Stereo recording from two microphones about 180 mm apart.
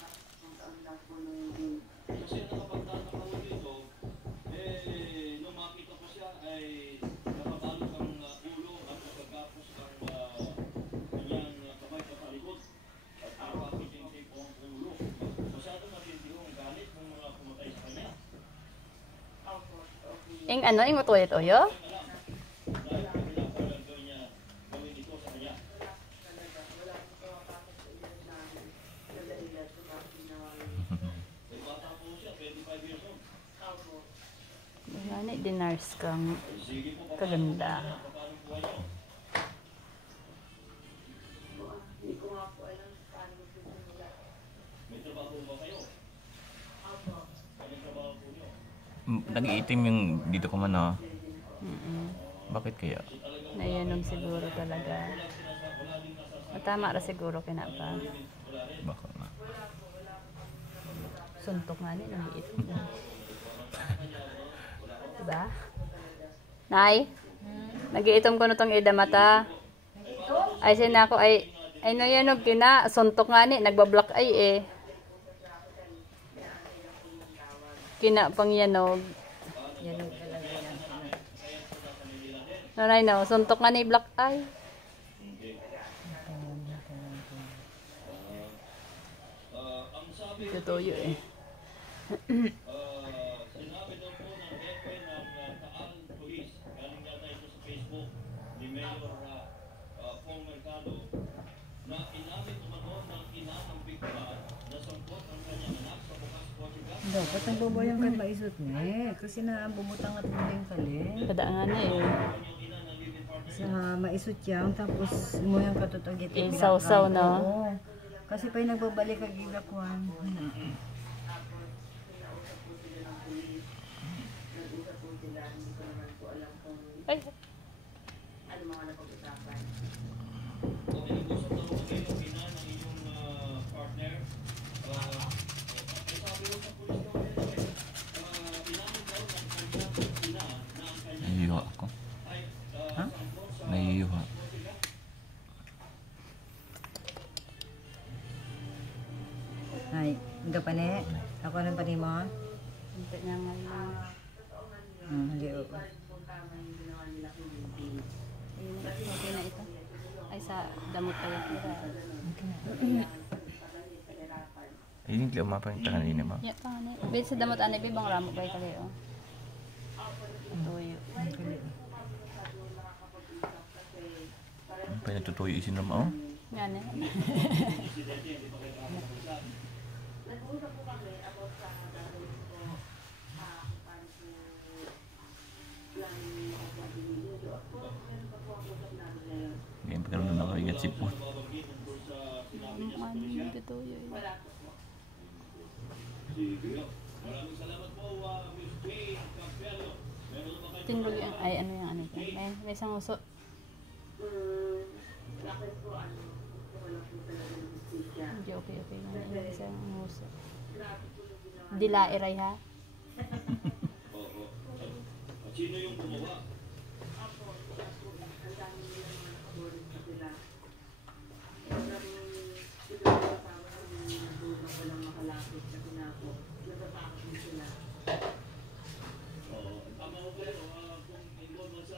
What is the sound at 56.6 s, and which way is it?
A man's voice, 10° left (ahead or behind).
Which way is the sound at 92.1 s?
15° left (ahead or behind).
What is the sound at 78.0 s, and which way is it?
A woman's voice, 25° left (ahead or behind).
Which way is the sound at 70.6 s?
20° left (ahead or behind).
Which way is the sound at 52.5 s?
Centre (ahead or behind).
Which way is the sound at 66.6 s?
20° left (ahead or behind).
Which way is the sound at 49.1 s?
Centre (ahead or behind).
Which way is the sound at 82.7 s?
20° left (ahead or behind).